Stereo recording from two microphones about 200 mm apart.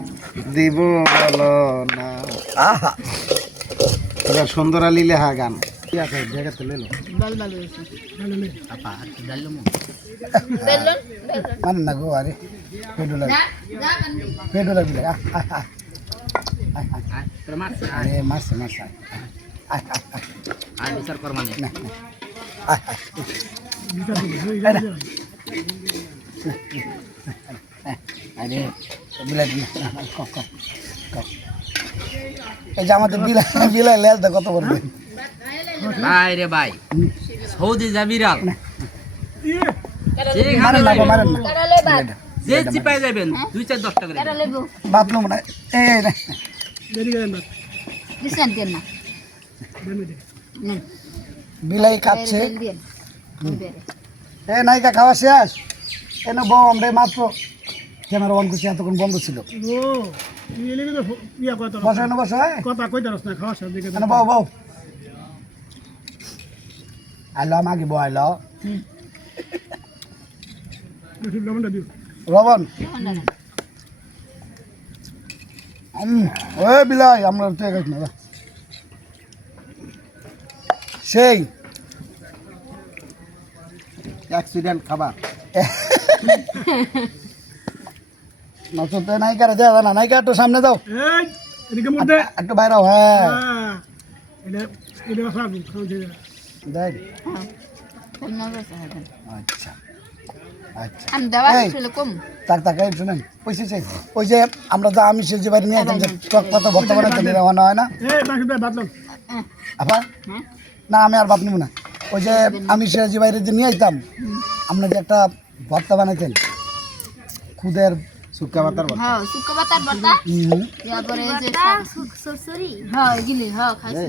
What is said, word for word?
দিব বলো না। আহা এবার সুন্দর আলী লেহা গান কি আছে জায়গাতে লেলো ডাল ডাল আছে ডাল লে আপা আর কি ডাল লমু ডাল মান না গো আরে পেডো লাগে পেডো লাগে আ আ আ তোর মাছ আরে মাছ মাছ আ আ বিচার কর মানে না আ আরে বিলাতি কক কক কক এই যে আমাদের বিলা বিলা লেলটা কত করবে ভাই রে ভাই সৌদি যাবি রাল ঠিক আছে লাগো মারেন না যে চিপাই যাবেন দুই চার দশ টাকা করে বাপ নো না এই রে দেরি করেন না দিছেন দেন না বিলাই খাচ্ছে এ নাইকা খাওয়া শেষ এনে বউ আমরা মাত্র ক্যামেরা অন করছি এতক্ষণ বন্ধ ছিল ও ইয়ে তো ইয়া কথা বসে না বসে কথা কই দারস না খাওয়া শেষ দিকে না বউ বউ আলো মাগি বউ আলো লবণ দিও লবণ আম ওই বিলাই আমরা তো খাই না সেই অ্যাক্সিডেন্ট খাবার নচতে নাই করে দেয়া না নাই কাটো সামনে দাও এই এদিকে মধ্যে একটু বাইরে হ্যাঁ এটা এটা খাবো খাও দে দেখ হ্যাঁ না বসে আচ্ছা আচ্ছা আম দাও আসলে কম তাক তাক এই শুনেন পয়সা চাই ওই যে আমরা যা আমি সে যে বাইরে নিয়ে একদম টক পাতা ভর্তা বানাতে নিয়ে রাওনা হয় না এই বাকি ভাত দাও আপা না আমি আর ভাত নিব না ওই যে আমি সে যে বাইরে যে নিয়ে আইতাম আমরা যে একটা ভর্তা বানাইতেন খুদের সুক্কা পাতার ভর্তা হ্যাঁ সুক্কা পাতার ভর্তা তারপরে যে সরসরি হ্যাঁ এগুলি হ্যাঁ খাই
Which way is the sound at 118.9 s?
15° left (ahead or behind).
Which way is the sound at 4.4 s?
Centre (ahead or behind).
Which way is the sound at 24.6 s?
10° right (ahead or behind).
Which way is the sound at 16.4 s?
15° right (ahead or behind).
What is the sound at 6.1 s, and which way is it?
Speech, 5° left (ahead or behind).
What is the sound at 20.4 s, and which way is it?
Clip-clop, 15° right (ahead or behind).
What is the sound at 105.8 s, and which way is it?
A child's voice, 15° left (ahead or behind).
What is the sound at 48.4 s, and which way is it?
Speech, 15° left (ahead or behind).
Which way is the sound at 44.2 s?
15° left (ahead or behind).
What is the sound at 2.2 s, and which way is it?
Speech, 10° right (ahead or behind).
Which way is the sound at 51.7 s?
20° right (ahead or behind).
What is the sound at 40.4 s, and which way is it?
Speech, centre (ahead or behind).